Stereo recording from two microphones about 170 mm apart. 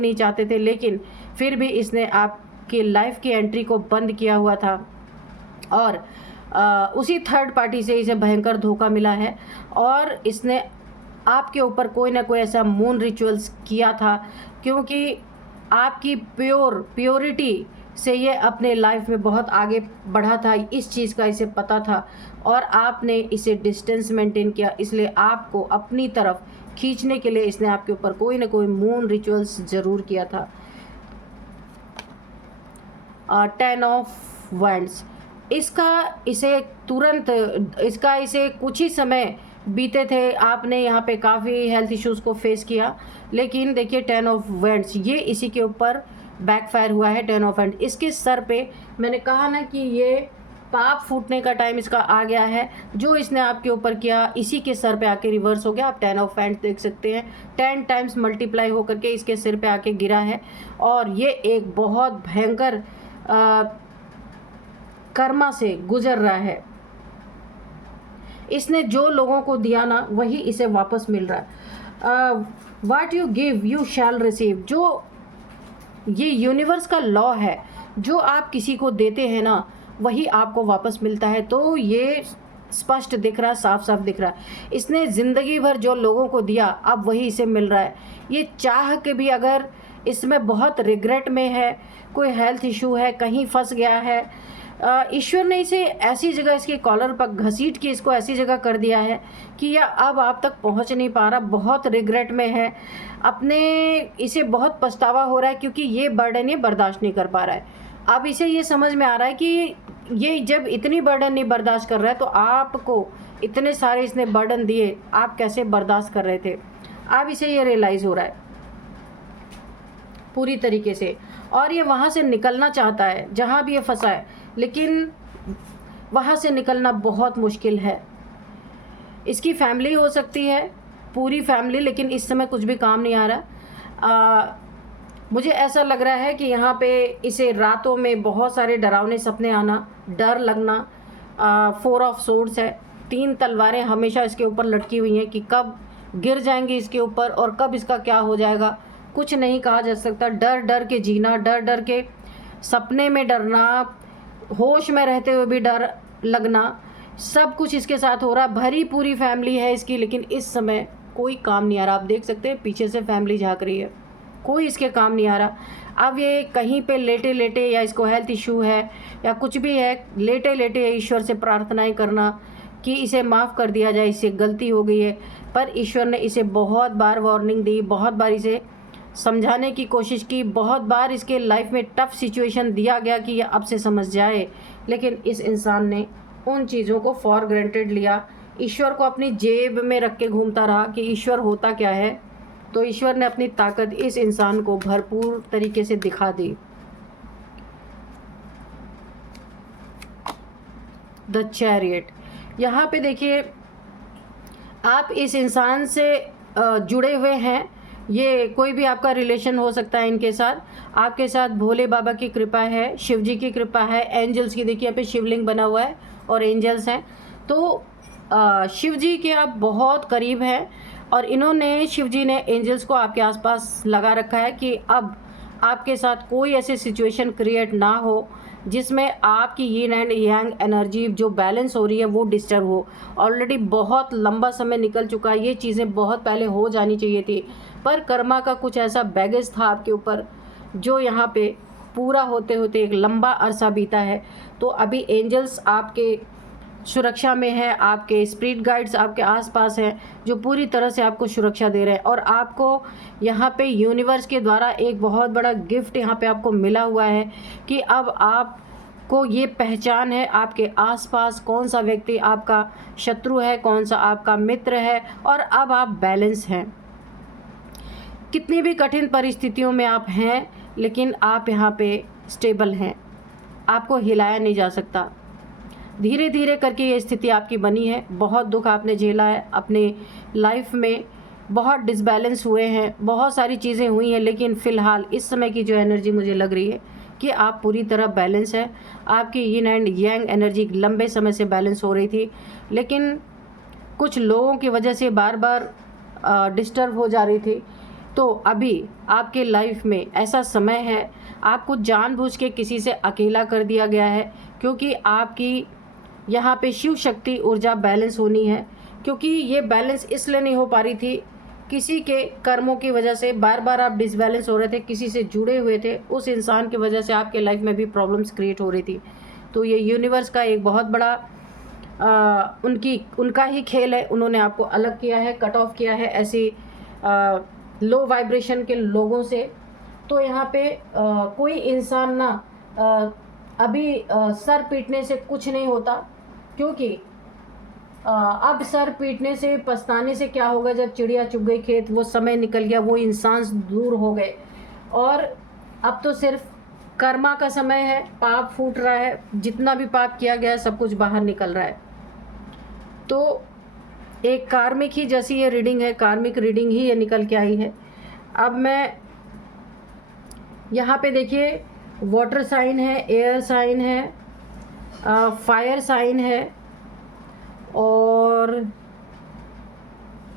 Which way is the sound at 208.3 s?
50° right (ahead or behind).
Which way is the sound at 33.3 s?
50° right (ahead or behind).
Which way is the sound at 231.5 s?
30° right (ahead or behind).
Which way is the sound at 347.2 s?
60° right (ahead or behind).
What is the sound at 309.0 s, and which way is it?
A woman's voice, 35° right (ahead or behind).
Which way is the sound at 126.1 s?
55° right (ahead or behind).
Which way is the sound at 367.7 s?
55° right (ahead or behind).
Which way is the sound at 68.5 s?
50° right (ahead or behind).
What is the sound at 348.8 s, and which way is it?
Speech, 60° right (ahead or behind).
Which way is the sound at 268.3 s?
45° right (ahead or behind).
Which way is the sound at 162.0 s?
40° right (ahead or behind).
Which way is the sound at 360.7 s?
50° right (ahead or behind).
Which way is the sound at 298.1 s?
45° right (ahead or behind).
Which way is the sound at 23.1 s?
50° right (ahead or behind).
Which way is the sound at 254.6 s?
45° right (ahead or behind).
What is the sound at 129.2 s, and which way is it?
A woman's voice, 45° right (ahead or behind).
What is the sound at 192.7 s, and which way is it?
A woman's voice, 55° right (ahead or behind).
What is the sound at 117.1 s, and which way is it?
A woman's voice, 50° right (ahead or behind).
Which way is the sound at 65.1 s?
50° right (ahead or behind).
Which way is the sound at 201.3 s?
50° right (ahead or behind).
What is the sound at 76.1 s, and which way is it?
A woman's voice, 50° right (ahead or behind).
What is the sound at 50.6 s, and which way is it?
A woman's voice, 60° right (ahead or behind).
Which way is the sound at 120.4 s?
55° right (ahead or behind).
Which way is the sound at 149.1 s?
55° right (ahead or behind).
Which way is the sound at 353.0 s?
50° right (ahead or behind).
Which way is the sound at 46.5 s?
50° right (ahead or behind).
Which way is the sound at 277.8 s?
40° right (ahead or behind).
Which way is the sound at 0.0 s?
50° right (ahead or behind).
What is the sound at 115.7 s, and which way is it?
A woman's voice, 40° right (ahead or behind).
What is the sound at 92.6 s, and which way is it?
Speech, 50° right (ahead or behind).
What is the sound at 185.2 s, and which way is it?
Speech, 60° right (ahead or behind).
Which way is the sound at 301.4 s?
45° right (ahead or behind).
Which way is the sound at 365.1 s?
50° right (ahead or behind).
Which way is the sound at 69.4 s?
55° right (ahead or behind).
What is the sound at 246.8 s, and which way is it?
A woman's voice, 50° right (ahead or behind).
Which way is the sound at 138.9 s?
55° right (ahead or behind).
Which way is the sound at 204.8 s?
50° right (ahead or behind).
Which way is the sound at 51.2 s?
40° right (ahead or behind).